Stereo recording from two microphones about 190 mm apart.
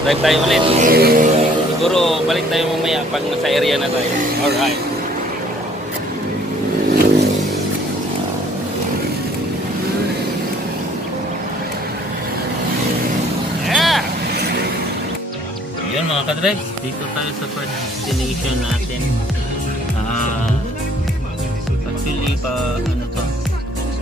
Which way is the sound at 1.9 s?
Centre (ahead or behind).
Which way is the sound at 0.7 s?
50° right (ahead or behind).